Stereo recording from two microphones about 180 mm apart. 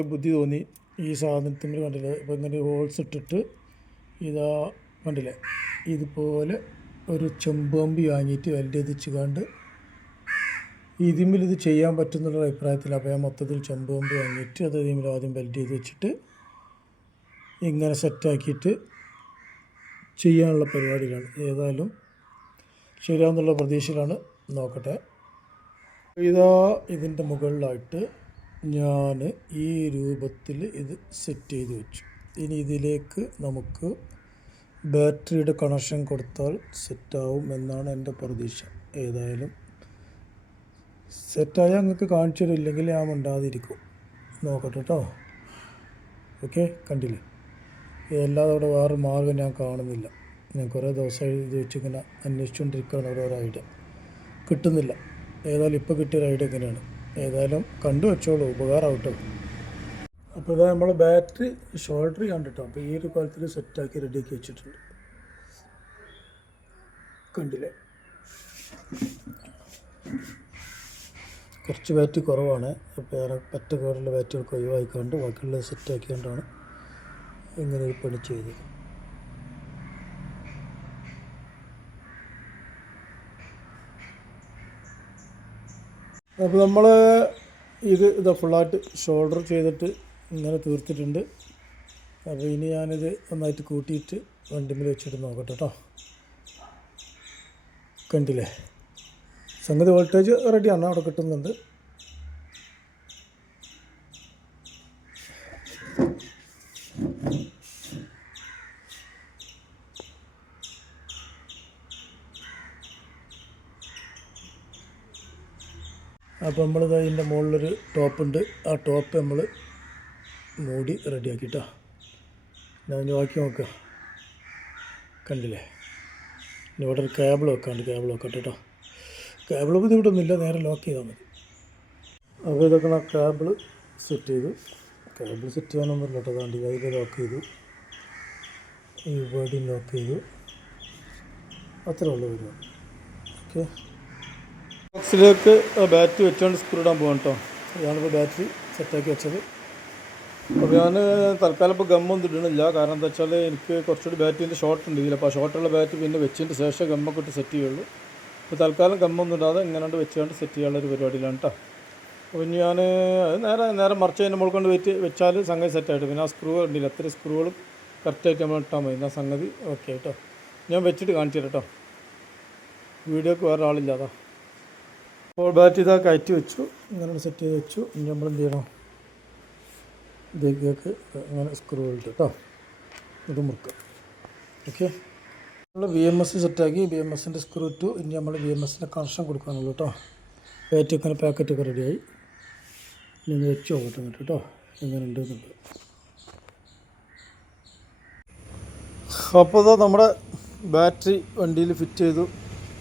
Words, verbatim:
ബുദ്ധി തോന്നി ഈ സാധനത്തിൽ കണ്ടില്ലേ, ഇപ്പോൾ ഇങ്ങനെ ഹോൾസ് ഇട്ടിട്ട് ഇതാ കണ്ടില്ലേ, ഇതുപോലെ ഒരു ചെമ്പമ്പി വാങ്ങിയിട്ട് വലിയതിച്ച് കണ്ട് ഇതിമിൽ ഇത് ചെയ്യാൻ പറ്റുന്നുള്ള അഭിപ്രായത്തിൽ. അപ്പോൾ ഞാൻ മൊത്തത്തിൽ ചെമ്പമ്പി വാങ്ങിയിട്ട് അത് ഇതിമിൽ ആദ്യം ബെൽറ്റ് ചെയ്ത് വെച്ചിട്ട് ഇങ്ങനെ സെറ്റാക്കിയിട്ട് ചെയ്യാനുള്ള പരിപാടിയിലാണ്. ഏതായാലും ശരിയാണെന്നുള്ള പ്രതീക്ഷയിലാണ്, നോക്കട്ടെ. ഇതാ ഇതിൻ്റെ മുകളിലായിട്ട് ഞാൻ ഈ രൂപത്തിൽ ഇത് സെറ്റ് ചെയ്ത് വെച്ചു. ഇനി ഇതിലേക്ക് നമുക്ക് ബാറ്ററിയുടെ കണക്ഷൻ കൊടുത്താൽ സെറ്റാവും എന്നാണ് എൻ്റെ പ്രതീക്ഷ. ഏതായാലും സെറ്റായാൽ നിങ്ങൾക്ക് കാണിച്ചു തരില്ലെങ്കിൽ ഞാൻ ഉണ്ടാതിരിക്കും. നോക്കട്ടെ കേട്ടോ. ഓക്കെ, കണ്ടില്ലേ, ഇതല്ലാതെ അവിടെ വേറെ മാർഗ്ഗം ഞാൻ കാണുന്നില്ല. ഞാൻ കുറേ ദിവസമായി ഇത് വെച്ചിങ്ങനെ അന്വേഷിച്ചുകൊണ്ടിരിക്കുകയാണ്, ഓരോരോ ഐഡിയ കിട്ടുന്നില്ല. ഏതായാലും ഇപ്പോൾ കിട്ടിയൊരു ഐഡിയ എങ്ങനെയാണ്, ഏതായാലും കണ്ടു വെച്ചോളൂ, ഉപകാരമാവട്ടോ. അപ്പോൾ ഇതാ നമ്മൾ ബാറ്ററി ഷോൾഡർ കണ്ടിട്ടോ. അപ്പോൾ ഈ ഒരു കാലത്തിൽ സെറ്റാക്കി റെഡിയാക്കി വെച്ചിട്ടുണ്ട്, കണ്ടില്ലേ. കുറച്ച് ബാറ്ററി കുറവാണ്, അപ്പോൾ വേറെ പറ്റ കേടുള്ള ബാറ്ററികൾക്ക് ഒഴിവാക്കിക്കൊണ്ട് ബാക്കിയുള്ളത് സെറ്റാക്കിക്കൊണ്ടാണ് ഇങ്ങനെ ഒരു പണി ചെയ്തത്. അപ്പോൾ നമ്മൾ ഇത് ഇതാ ഫുള്ളായിട്ട് ഷോൾഡർ ചെയ്തിട്ട് ഇങ്ങനെ തീർത്തിട്ടുണ്ട്. അപ്പോൾ ഇനി ഞാനിത് ഒന്നായിട്ട് കൂട്ടിയിട്ട് വണ്ടിയിൽ വെച്ചിട്ട് നോക്കട്ടെ കേട്ടോ. കണ്ടില്ലേ, സംഗതി വോൾട്ടേജ് റെഡിയാണ്, അവിടെ കിട്ടുന്നുണ്ട്. അപ്പോൾ നമ്മളിത് അതിൻ്റെ മുകളിലൊരു ടോപ്പുണ്ട്, ആ ടോപ്പ് നമ്മൾ മൂടി റെഡിയാക്കിട്ടോ. ഞാൻ ബാക്കി നോക്കാം, കണ്ടില്ലേ. ഇനി ഇവിടെ ഒരു കേബിൾ വെക്കാണ്ട്, കേബിൾ വെക്കട്ടെ കേട്ടോ. കേബിൾ ബുദ്ധിമുട്ടൊന്നുമില്ല, നേരെ ലോക്ക് ചെയ്താൽ മതി. അപ്പോൾ ഇതൊക്കെ ഞാൻ കേബിൾ സെറ്റ് ചെയ്തു. കേബിൾ സെറ്റ് ചെയ്യാനൊന്നുമില്ല കേട്ടോ, അതുകൊണ്ട് ഇതിൽ ലോക്ക് ചെയ്തു, ഈ ബോഡിയും ലോക്ക് ചെയ്തു, അത്രേ ഉള്ളൂ പരിപാടി. ഓക്കെ, ബോക്സിലേക്ക് ബാറ്ററി വെച്ചുകൊണ്ട് സ്ക്രൂ ഇടാൻ പോകാം കേട്ടോ. ഞാനിപ്പോൾ ബാറ്ററി സെറ്റാക്കി വെച്ചത്. അപ്പോൾ ഞാൻ തൽക്കാലം ഇപ്പോൾ ഗമ്മൊന്നും ഇടണില്ല, കാരണം എന്താ വെച്ചാൽ എനിക്ക് കുറച്ചുകൂടി ബാറ്ററിൻ്റെ ഷോർട്ട് ഉണ്ട് ഇതിൽ. അപ്പോൾ ആ ഷോർട്ടുള്ള ബാറ്ററി പിന്നെ വെച്ചതിന് ശേഷം ഗമ്മൊക്കെ ഇട്ട് സെറ്റ് ചെയ്യുള്ളൂ. അപ്പോൾ തൽക്കാലം ഗമ്മൊന്നും ഇടാതെ ഇങ്ങനെ വെച്ചുകൊണ്ട് സെറ്റ് ചെയ്യാനുള്ളൊരു പരിപാടിയിലാണ് കേട്ടോ. അപ്പോൾ ഞാൻ അത് നേരെ നേരെ മറിച്ച് അതിൻ്റെ മുകളിൽ കൊണ്ട് വെച്ച് വെച്ചാൽ സംഗതി സെറ്റായിട്ട്, പിന്നെ ആ സ്ക്രൂ ഉണ്ടല്ലോ, എത്ര സ്ക്രൂകളും കറക്റ്റായിട്ട് നമ്മൾ ഇട്ടാൽ മതി, എന്നാൽ സംഗതി ഓക്കെ കേട്ടോ. ഞാൻ വെച്ചിട്ട് കാണിച്ചു തരാം കേട്ടോ, വീഡിയോക്ക് വേറെ ആളില്ലാതാ. അപ്പോൾ ബാറ്ററി ഇതാ കയറ്റി വെച്ചു, ഇങ്ങനെ സെറ്റ് ചെയ്ത് വെച്ചു. ഇനി നമ്മൾ എന്ത് ചെയ്യണം, ഇതിലേക്ക് അങ്ങനെ സ്ക്രൂ ഇട്ട് കേട്ടോ, ഇത് മുറുക്കുക. ഓക്കെ, നമ്മൾ ബി എം എസ് സെറ്റാക്കി, ബി എം എസിൻ്റെ സ്ക്രൂ ഇട്ടു. ഇനി നമ്മൾ ബി എം എസിൻ്റെ കണക്ഷൻ കൊടുക്കാനുള്ളൂ കേട്ടോ. ബാറ്ററി ഒക്കെ പാക്കറ്റൊക്കെ റെഡിയായി. ഇനി ഒന്ന് വെച്ച് നോക്കട്ടെ എന്നിട്ട് കേട്ടോ എങ്ങനെ ഉണ്ട് എന്നുള്ളത്. അപ്പോൾ ഇതാ നമ്മുടെ ബാറ്ററി വണ്ടിയിൽ ഫിറ്റ് ചെയ്തു.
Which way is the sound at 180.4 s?
15° right (ahead or behind).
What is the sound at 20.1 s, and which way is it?
Speech, 5° right (ahead or behind).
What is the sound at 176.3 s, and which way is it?
Speech, 15° right (ahead or behind).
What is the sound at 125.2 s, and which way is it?
Speech, 5° left (ahead or behind).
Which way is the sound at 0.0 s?
Centre (ahead or behind).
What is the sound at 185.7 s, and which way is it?
Speech, centre (ahead or behind).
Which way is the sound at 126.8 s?
5° left (ahead or behind).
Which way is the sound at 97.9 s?
Centre (ahead or behind).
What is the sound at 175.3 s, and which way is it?
A man's voice, 5° right (ahead or behind).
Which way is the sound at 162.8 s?
10° left (ahead or behind).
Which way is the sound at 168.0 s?
5° right (ahead or behind).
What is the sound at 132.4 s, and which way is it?
Speech, 10° right (ahead or behind).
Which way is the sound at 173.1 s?
5° left (ahead or behind).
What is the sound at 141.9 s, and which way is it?
Speech, centre (ahead or behind).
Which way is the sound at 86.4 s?
20° right (ahead or behind).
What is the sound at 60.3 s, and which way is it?
Speech, centre (ahead or behind).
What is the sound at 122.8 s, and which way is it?
Speech, 10° left (ahead or behind).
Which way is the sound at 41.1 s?
5° right (ahead or behind).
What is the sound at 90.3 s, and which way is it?
A man's voice, 10° right (ahead or behind).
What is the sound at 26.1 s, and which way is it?
Speech, 10° right (ahead or behind).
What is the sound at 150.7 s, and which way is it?
Speech, 15° left (ahead or behind).